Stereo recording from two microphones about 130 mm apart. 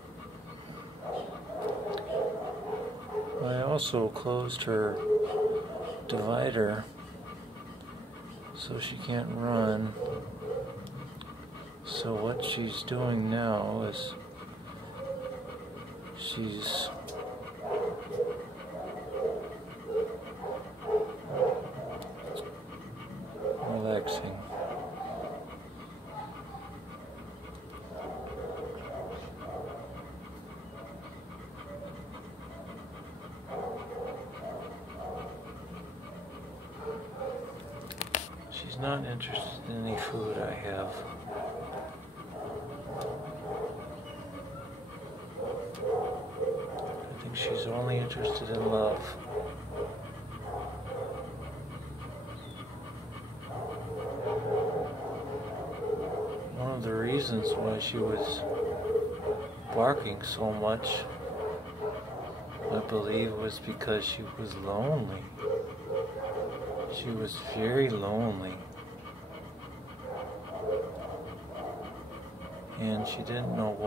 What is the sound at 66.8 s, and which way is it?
Speech, 25° right (ahead or behind).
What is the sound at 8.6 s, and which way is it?
Speech, 40° right (ahead or behind).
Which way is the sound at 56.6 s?
25° right (ahead or behind).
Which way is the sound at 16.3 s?
35° right (ahead or behind).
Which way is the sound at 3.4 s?
40° right (ahead or behind).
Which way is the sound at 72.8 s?
25° right (ahead or behind).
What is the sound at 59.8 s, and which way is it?
Speech, 25° right (ahead or behind).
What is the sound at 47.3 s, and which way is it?
Speech, 25° right (ahead or behind).